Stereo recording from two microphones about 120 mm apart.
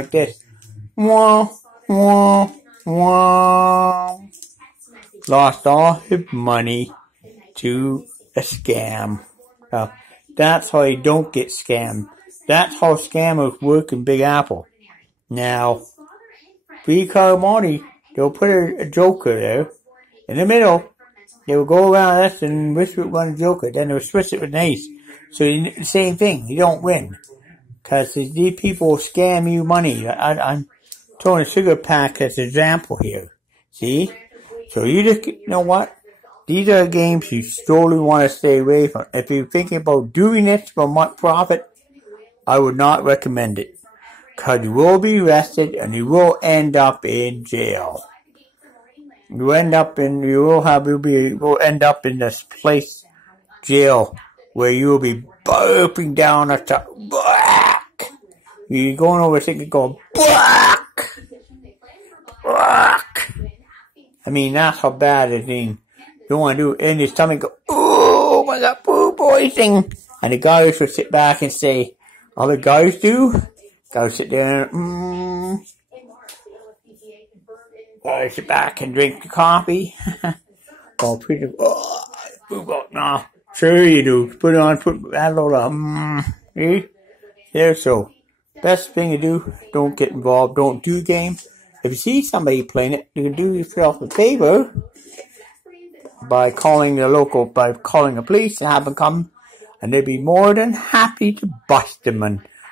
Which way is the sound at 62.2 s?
15° left (ahead or behind).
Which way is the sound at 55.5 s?
30° left (ahead or behind).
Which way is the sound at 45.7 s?
40° left (ahead or behind).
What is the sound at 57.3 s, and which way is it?
Groan, 65° left (ahead or behind).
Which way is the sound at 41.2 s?
45° left (ahead or behind).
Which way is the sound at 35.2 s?
30° left (ahead or behind).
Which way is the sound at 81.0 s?
45° left (ahead or behind).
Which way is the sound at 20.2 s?
20° left (ahead or behind).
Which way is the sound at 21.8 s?
20° left (ahead or behind).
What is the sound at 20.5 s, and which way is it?
Speech, 20° left (ahead or behind).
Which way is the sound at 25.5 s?
20° left (ahead or behind).